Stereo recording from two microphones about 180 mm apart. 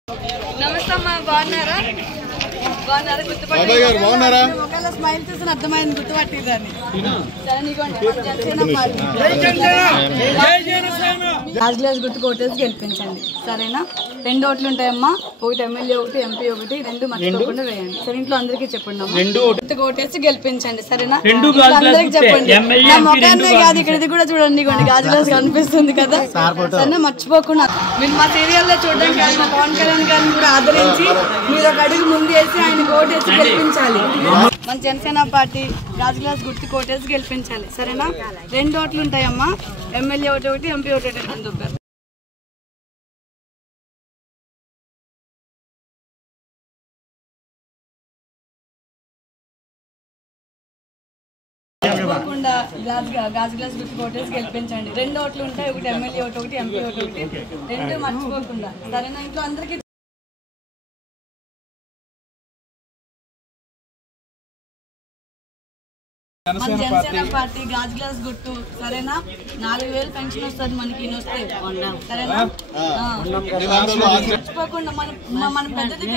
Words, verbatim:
నమస్తే అమ్మా, బాగున్నారా? బాగున్నారా? గుర్తుపట్టారా? ఒకవేళ స్మైల్ చూసిన అర్థమైంది, గుర్తుపట్టిందని. లాస్ట్ గ్లాస్ గుర్తు కోటేసి గెలిపించండి, సరేనా? రెండు ఓట్లు ఉంటాయమ్మా, ఒకటి ఎమ్మెల్యే ఒకటి ఎంపీ ఒకటి, రెండు మర్చిపోకుండా వేయండి. సరే, ఇంట్లో అందరికీ చెప్పండి అమ్మా, గుర్తు కోటేసి గెలిపించండి, సరేనా? అందరికి చెప్పండి. నా మొఖాన్నే కాదు, ఇక్కడ ఇది కూడా చూడండి, గాజు గ్లాస్ కనిపిస్తుంది కదా, సరేనా? మర్చిపోకుండా మీరు మా సీరియల్లో చూడడం కానీ మా పవన్ కళ్యాణ్ గారిని కూడా ఆదరించి మీరు ఒక అడుగు ముందు వేసి ఆయన కోటేసి గెలిపించాలి. మన జనసేన పార్టీ గాజు గ్లాస్ గుర్తు కోటేసి గెలిపించాలి, సరేనా? రెండు ఓట్లు ఉంటాయమ్మా, ఎమ్మెల్యే ఒకటి ఒకటి ఎంపీ ఒకటి. తప్పకుండా గాజు గ్లాస్ గుర్తు కోటేసి గెలిపించండి. రెండు ఓట్లు ఉంటాయి, ఒకటి ఎమ్మెల్యే ఒకటి ఒకటి ఎంపీ ఒకటి ఒకటి, రెండు మర్చిపోకుండా, సరేనా? ఇంట్లో అందరికీ మన జనసేన పార్టీ గాజు గ్లాస్ గుర్తు, సరేనా? నాలుగు వేలు పెన్షన్ వస్తుంది మనకి, వస్తే సరేనా? మర్చిపోకుండా మన మన పెద్దది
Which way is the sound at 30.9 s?
15° right (ahead or behind).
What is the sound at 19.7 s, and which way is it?
A woman's voice, 55° left (ahead or behind).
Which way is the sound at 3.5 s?
65° left (ahead or behind).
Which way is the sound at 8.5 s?
45° left (ahead or behind).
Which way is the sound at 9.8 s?
75° left (ahead or behind).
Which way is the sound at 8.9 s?
60° left (ahead or behind).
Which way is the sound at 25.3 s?
30° left (ahead or behind).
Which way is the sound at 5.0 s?
25° left (ahead or behind).